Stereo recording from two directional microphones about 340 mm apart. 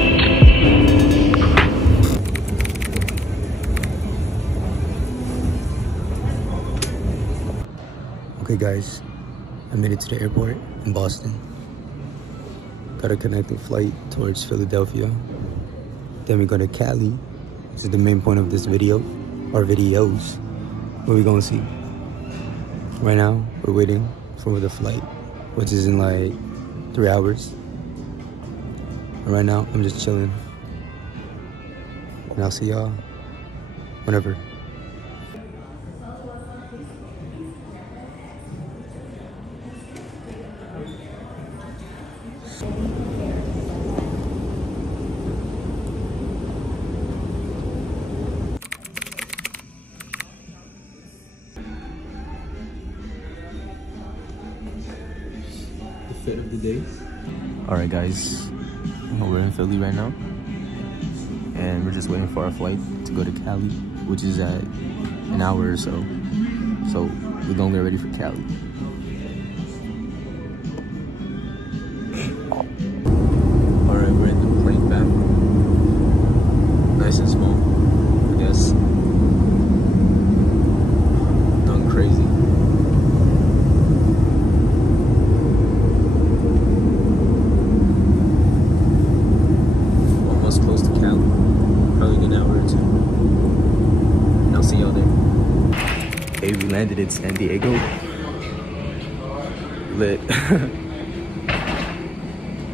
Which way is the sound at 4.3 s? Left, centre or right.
Centre.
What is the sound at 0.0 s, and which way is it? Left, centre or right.
Music, centre.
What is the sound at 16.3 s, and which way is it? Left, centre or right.
Speech, centre.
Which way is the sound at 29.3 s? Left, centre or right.
Centre.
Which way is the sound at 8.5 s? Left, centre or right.
Centre.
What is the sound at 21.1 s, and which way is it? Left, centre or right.
Speech, right.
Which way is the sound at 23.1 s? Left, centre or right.
Centre.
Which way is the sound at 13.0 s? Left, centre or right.
Centre.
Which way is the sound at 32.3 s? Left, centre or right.
Centre.